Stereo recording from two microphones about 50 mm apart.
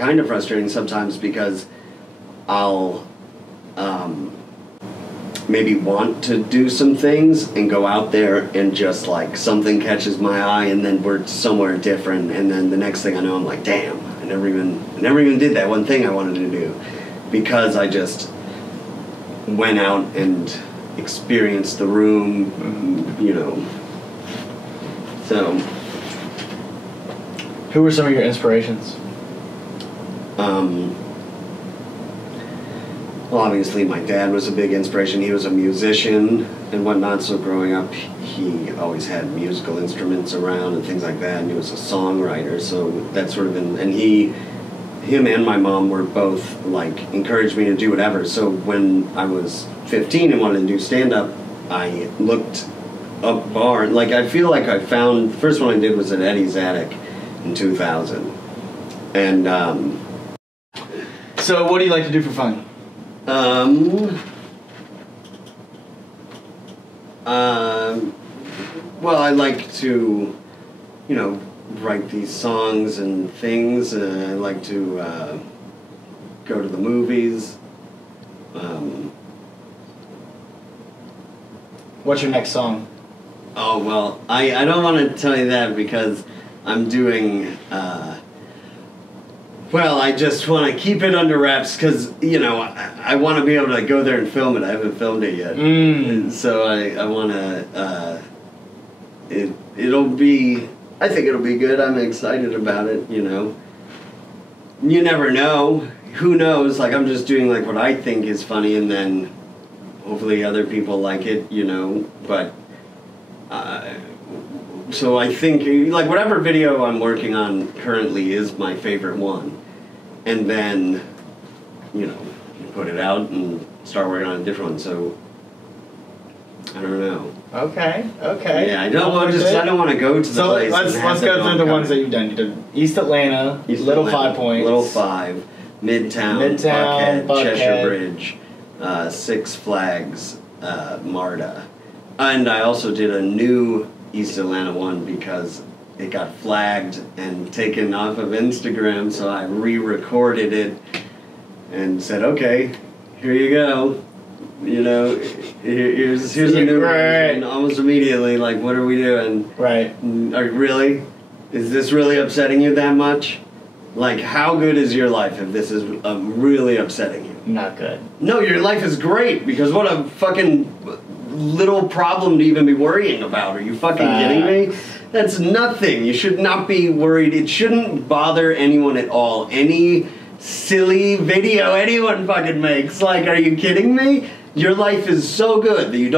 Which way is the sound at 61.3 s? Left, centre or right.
Centre.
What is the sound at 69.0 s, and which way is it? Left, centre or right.
Speech, centre.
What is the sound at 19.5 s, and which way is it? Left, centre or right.
Speech, centre.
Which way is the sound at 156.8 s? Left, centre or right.
Centre.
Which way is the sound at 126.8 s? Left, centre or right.
Centre.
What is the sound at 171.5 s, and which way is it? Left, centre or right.
A man's voice, centre.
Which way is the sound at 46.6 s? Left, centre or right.
Centre.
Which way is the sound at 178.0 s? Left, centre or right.
Centre.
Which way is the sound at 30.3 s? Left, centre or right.
Centre.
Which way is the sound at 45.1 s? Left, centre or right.
Centre.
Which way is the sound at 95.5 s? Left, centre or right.
Centre.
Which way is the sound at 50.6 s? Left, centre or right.
Centre.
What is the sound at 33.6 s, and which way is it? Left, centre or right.
Speech, centre.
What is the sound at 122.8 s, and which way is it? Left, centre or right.
Speech, centre.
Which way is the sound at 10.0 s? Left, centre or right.
Centre.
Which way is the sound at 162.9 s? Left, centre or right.
Centre.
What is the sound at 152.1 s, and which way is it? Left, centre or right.
A man's voice, centre.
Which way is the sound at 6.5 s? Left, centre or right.
Centre.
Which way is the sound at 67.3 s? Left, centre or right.
Centre.